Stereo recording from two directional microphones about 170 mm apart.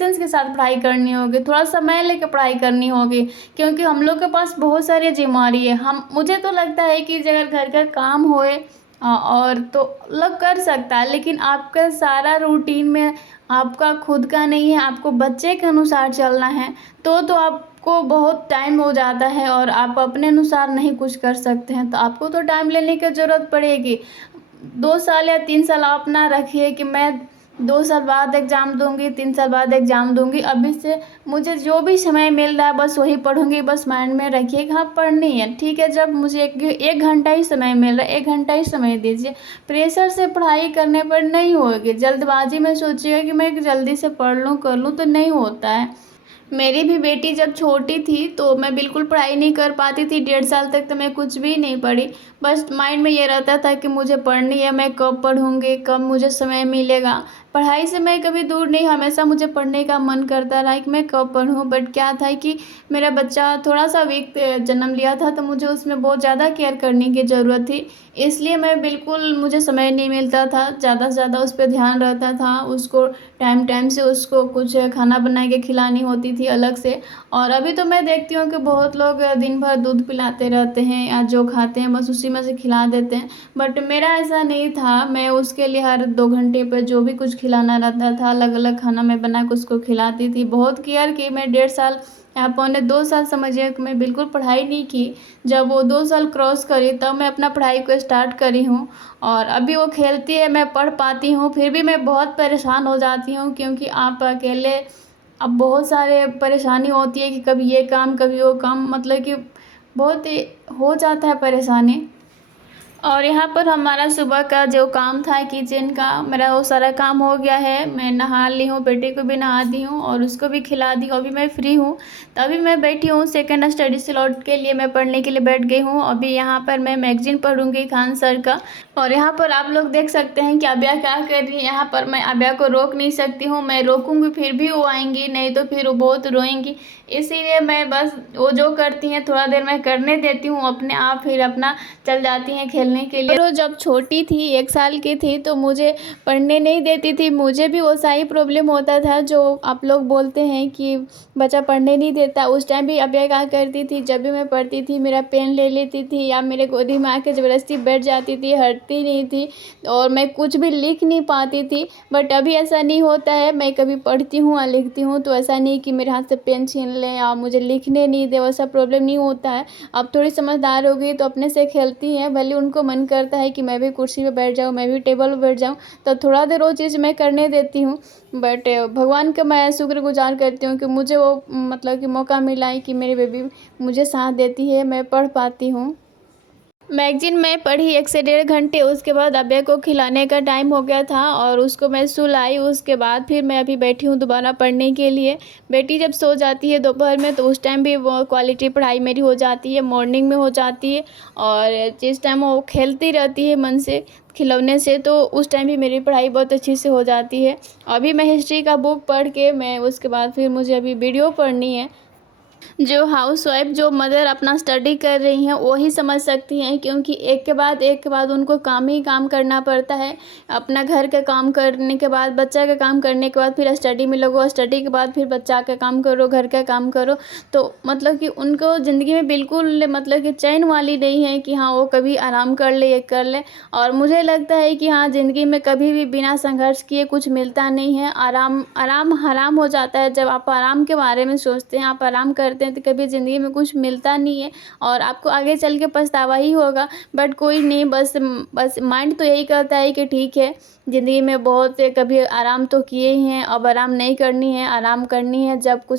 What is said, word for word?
के साथ पढ़ाई करनी होगी, थोड़ा समय लेकर पढ़ाई करनी होगी, क्योंकि हम लोग के पास बहुत सारी जिम्मेदारी है। हम मुझे तो लगता है कि अगर घर का काम होए और तो लोग कर सकता है, लेकिन आपका सारा रूटीन में आपका खुद का नहीं है, आपको बच्चे के अनुसार चलना है, तो तो आपको बहुत टाइम हो जाता है और आप अपने अनुसार नहीं कुछ कर सकते हैं। तो आपको तो टाइम लेने की ज़रूरत पड़ेगी। दो साल या तीन साल आप ना रखिए कि मैं दो साल बाद एग्ज़ाम दूंगी, तीन साल बाद एग्ज़ाम दूंगी, अभी से मुझे जो भी समय मिल रहा है बस वही पढ़ूंगी। बस माइंड में रखिए कि हाँ पढ़नी है, ठीक है। जब मुझे एक एक घंटा ही समय मिल रहा है, एक घंटा ही समय दीजिए। प्रेशर से पढ़ाई करने पर नहीं होगी। जल्दबाजी में सोचिएगा कि मैं जल्दी से पढ़ लूँ कर लूँ, तो नहीं होता है। मेरी भी बेटी जब छोटी थी तो मैं बिल्कुल पढ़ाई नहीं कर पाती थी। डेढ़ साल तक तो मैं कुछ भी नहीं पढ़ी। बस माइंड में ये रहता था कि मुझे पढ़नी है, मैं कब पढ़ूंगी, कब मुझे समय मिलेगा। पढ़ाई से मैं कभी दूर नहीं, हमेशा मुझे पढ़ने का मन करता रहा कि मैं कब पढ़ूं। बट क्या था कि मेरा बच्चा थोड़ा सा वीक जन्म लिया था, तो मुझे उसमें बहुत ज़्यादा केयर करने की ज़रूरत थी, इसलिए मैं बिल्कुल मुझे समय नहीं मिलता था। ज़्यादा से ज़्यादा उस पर ध्यान रहता था। उसको टाइम टाइम से उसको कुछ खाना बना के खिलानी होती थी अलग से। और अभी तो मैं देखती हूँ कि बहुत लोग दिन भर दूध पिलाते रहते हैं या जो खाते हैं बस उसी में से खिला देते हैं, बट मेरा ऐसा नहीं था। मैं उसके लिए हर दो घंटे पर जो भी कुछ खिलाना रहता था अलग अलग खाना मैं बना के उसको खिलाती थी। बहुत केयर की। मैं डेढ़ साल या पौने दो साल समझिए कि मैं बिल्कुल पढ़ाई नहीं की। जब वो दो साल क्रॉस करी तब मैं अपना पढ़ाई को स्टार्ट करी हूँ। और अभी वो खेलती है, मैं पढ़ पाती हूँ, फिर भी मैं बहुत परेशान हो जाती हूँ, क्योंकि आप अकेले अब बहुत सारे परेशानी होती है कि कभी ये काम कभी वो काम, मतलब कि बहुत हो जाता है परेशानी। और यहाँ पर हमारा सुबह का जो काम था किचन का, मेरा वो सारा काम हो गया है। मैं नहा ली हूँ, बेटे को भी नहा दी हूँ और उसको भी खिला दी। अभी मैं फ्री हूँ, तभी मैं बैठी हूँ। सेकंड स्टडी स्लॉट के लिए मैं पढ़ने के लिए बैठ गई हूँ। अभी यहाँ पर मैं मैगजीन पढ़ूँगी खान सर का। और यहाँ पर आप लोग देख सकते हैं कि आबिया क्या कर रही है। यहाँ पर मैं आबिया को रोक नहीं सकती हूँ, मैं रोकूँगी फिर भी वो आएंगी, नहीं तो फिर वो बहुत रोएंगी। इसीलिए मैं बस वो जो करती हैं थोड़ा देर मैं करने देती हूँ, अपने आप फिर अपना चल जाती हैं खेलने के लिए। तो जब छोटी थी, एक साल की थी, तो मुझे पढ़ने नहीं देती थी। मुझे भी वैसा ही प्रॉब्लम होता था जो आप लोग बोलते हैं कि बच्चा पढ़ने नहीं देता। उस टाइम भी आबिया क्या करती थी, जब भी मैं पढ़ती थी मेरा पेन ले लेती थी या मेरे गोदी में आके ज़बरदस्ती बैठ जाती थी, हटती नहीं थी और मैं कुछ भी लिख नहीं पाती थी। बट अभी ऐसा नहीं होता है। मैं कभी पढ़ती हूँ या लिखती हूँ तो ऐसा नहीं कि मेरे हाथ से पेन छीन ले या मुझे लिखने नहीं दे, वैसा प्रॉब्लम नहीं होता है। अब थोड़ी समझदार हो गई तो अपने से खेलती हैं। भले उनको मन करता है कि मैं भी कुर्सी पे बैठ जाऊँ, मैं भी टेबल पे बैठ जाऊँ, तो थोड़ा देर वो चीज़ मैं करने देती हूँ। बट भगवान का मैं शुक्रगुजार करती हूँ कि मुझे वो मतलब कि मौका मिला है कि मेरी बेबी मुझे साथ देती है, मैं पढ़ पाती हूँ। मैगजीन मैं पढ़ी एक से डेढ़ घंटे। उसके बाद आबिया को खिलाने का टाइम हो गया था और उसको मैं सुलाई। उसके बाद फिर मैं अभी बैठी हूँ दोबारा पढ़ने के लिए। बेटी जब सो जाती है दोपहर में तो उस टाइम भी वो क्वालिटी पढ़ाई मेरी हो जाती है, मॉर्निंग में हो जाती है। और जिस टाइम वो खेलती रहती है मन से, खिलौने से, तो उस टाइम भी मेरी पढ़ाई बहुत अच्छी से हो जाती है। अभी मैं हिस्ट्री का बुक पढ़ के मैं उसके बाद फिर मुझे अभी वीडियो पढ़नी है। जो हाउसवाइफ, जो मदर अपना स्टडी कर रही हैं वही समझ सकती हैं, क्योंकि एक के बाद एक के बाद उनको काम ही काम करना पड़ता है। अपना घर का काम करने के बाद, बच्चा का काम करने के बाद फिर स्टडी में लगो, स्टडी के बाद फिर बच्चा का काम करो, घर का काम करो। तो मतलब कि उनको ज़िंदगी में बिल्कुल मतलब कि चैन वाली नहीं है कि हाँ वो कभी आराम कर ले, ये कर ले। और मुझे लगता है कि हाँ ज़िंदगी में कभी भी बिना संघर्ष किए कुछ मिलता नहीं है। आराम आराम हराम हो जाता है। जब आप आराम के बारे में सोचते हैं, आप आराम करते हैं, तो कभी ज़िंदगी में कुछ मिलता नहीं है और आपको आगे चल के पछतावा ही होगा। बट कोई नहीं, बस बस माइंड तो यही कहता है कि ठीक है, ज़िंदगी में बहुत कभी आराम तो किए ही हैं, अब आराम नहीं करनी है, आराम करनी है। जब कुछ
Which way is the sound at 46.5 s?
40° right (ahead or behind).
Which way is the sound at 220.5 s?
40° right (ahead or behind).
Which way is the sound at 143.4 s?
40° right (ahead or behind).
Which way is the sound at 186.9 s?
50° right (ahead or behind).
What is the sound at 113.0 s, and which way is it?
A woman's voice, 35° right (ahead or behind).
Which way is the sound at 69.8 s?
45° right (ahead or behind).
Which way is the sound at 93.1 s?
40° right (ahead or behind).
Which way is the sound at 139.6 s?
10° right (ahead or behind).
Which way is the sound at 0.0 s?
30° right (ahead or behind).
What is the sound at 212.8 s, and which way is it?
A woman's voice, 50° right (ahead or behind).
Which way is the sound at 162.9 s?
30° right (ahead or behind).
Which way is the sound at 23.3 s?
35° right (ahead or behind).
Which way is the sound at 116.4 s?
50° right (ahead or behind).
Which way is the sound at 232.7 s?
40° right (ahead or behind).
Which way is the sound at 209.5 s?
35° right (ahead or behind).